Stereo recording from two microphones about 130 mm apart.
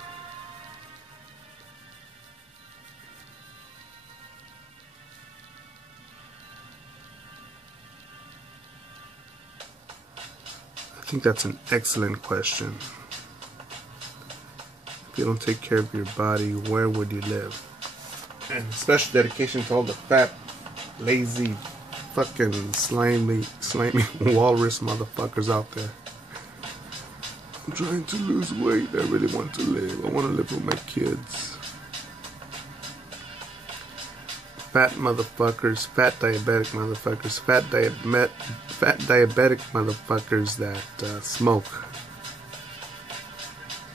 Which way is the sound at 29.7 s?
15° right (ahead or behind).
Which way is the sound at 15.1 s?
10° right (ahead or behind).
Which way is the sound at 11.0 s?
10° right (ahead or behind).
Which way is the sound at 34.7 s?
10° right (ahead or behind).